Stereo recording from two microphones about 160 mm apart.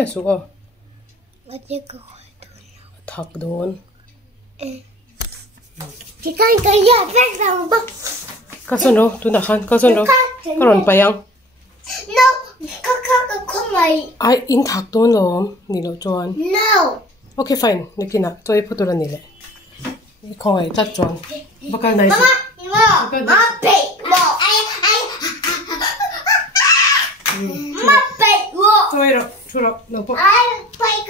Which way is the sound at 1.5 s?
40° right (ahead or behind).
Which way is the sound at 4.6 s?
40° right (ahead or behind).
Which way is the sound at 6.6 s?
40° right (ahead or behind).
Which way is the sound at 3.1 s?
5° left (ahead or behind).